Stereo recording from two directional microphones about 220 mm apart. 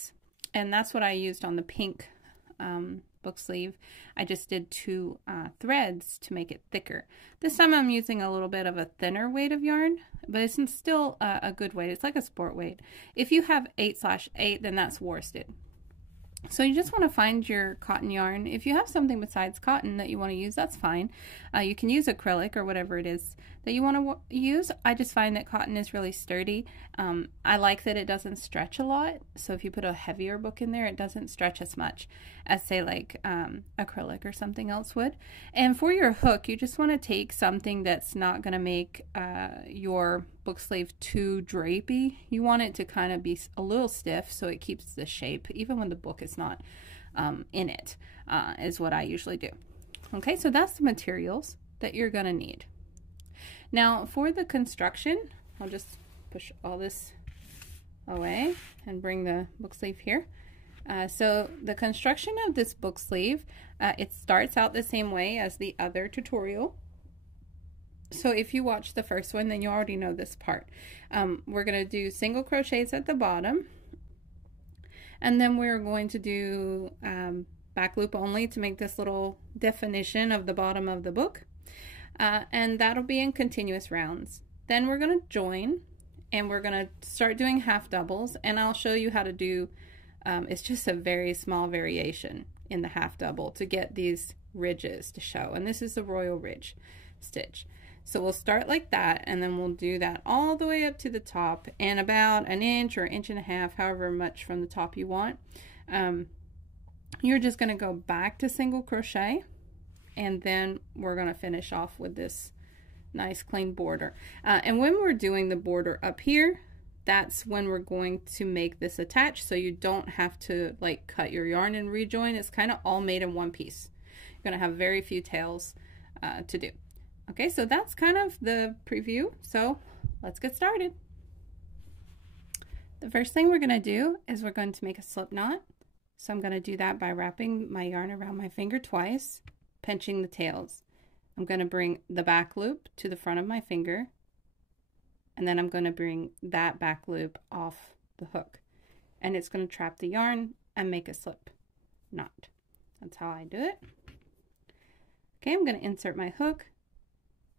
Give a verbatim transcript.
and that's what I used on the pink um, book sleeve. I just did two uh, threads to make it thicker. This time I'm using a little bit of a thinner weight of yarn, but it's still a, a good weight. It's like a sport weight. If you have eight slash eight, then that's worsted. So you just want to find your cotton yarn. If you have something besides cotton that you want to use, that's fine. Uh, you can use acrylic or whatever it is that you want to use. I just find that cotton is really sturdy. Um, I like that it doesn't stretch a lot. So if you put a heavier book in there, it doesn't stretch as much as, say, like um, acrylic or something else would. And for your hook, you just want to take something that's not going to make uh, your book sleeve too drapey. You want it to kind of be a little stiff so it keeps the shape, even when the book is not um, in it, uh, is what I usually do. Okay, so that's the materials that you're going to need. Now for the construction, I'll just push all this away and bring the book sleeve here. Uh, so the construction of this book sleeve, uh, it starts out the same way as the other tutorial. So if you watch the first one, then you already know this part. Um, we're going to do single crochets at the bottom, and then we're going to do um, back loop only to make this little definition of the bottom of the book, uh, and that'll be in continuous rounds. Then we're going to join, and we're going to start doing half doubles, and I'll show you how to do, um, it's just a very small variation in the half double to get these ridges to show, and this is the Royal Ridge stitch. So we'll start like that, and then we'll do that all the way up to the top, and about an inch or inch and a half, however much from the top you want. Um, you're just going to go back to single crochet, and then we're going to finish off with this nice clean border. Uh, and when we're doing the border up here, that's when we're going to make this attached, so you don't have to like cut your yarn and rejoin. It's kind of all made in one piece. You're going to have very few tails uh, to do. Okay, so that's kind of the preview, so let's get started. The first thing we're going to do is we're going to make a slip knot. So I'm going to do that by wrapping my yarn around my finger twice, pinching the tails. I'm going to bring the back loop to the front of my finger, and then I'm going to bring that back loop off the hook, and it's going to trap the yarn and make a slip knot. That's how I do it. Okay, I'm going to insert my hook,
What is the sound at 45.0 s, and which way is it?
Speech, 35° right (ahead or behind).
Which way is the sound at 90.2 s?
35° right (ahead or behind).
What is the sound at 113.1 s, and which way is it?
A woman's voice, 35° right (ahead or behind).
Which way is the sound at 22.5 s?
40° right (ahead or behind).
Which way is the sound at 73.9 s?
35° right (ahead or behind).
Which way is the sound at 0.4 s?
35° right (ahead or behind).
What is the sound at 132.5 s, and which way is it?
Speech, 35° right (ahead or behind).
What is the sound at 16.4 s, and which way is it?
Speech, 40° right (ahead or behind).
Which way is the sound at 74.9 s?
40° right (ahead or behind).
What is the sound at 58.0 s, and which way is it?
Speech, 35° right (ahead or behind).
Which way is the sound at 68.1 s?
40° right (ahead or behind).